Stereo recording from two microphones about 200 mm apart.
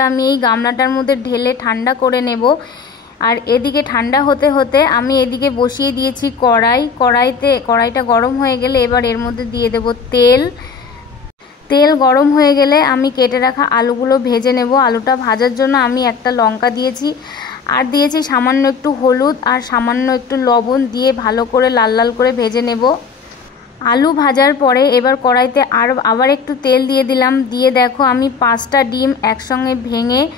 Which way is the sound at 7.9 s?
20° left (ahead or behind).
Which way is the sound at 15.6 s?
20° left (ahead or behind).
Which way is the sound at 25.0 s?
20° left (ahead or behind).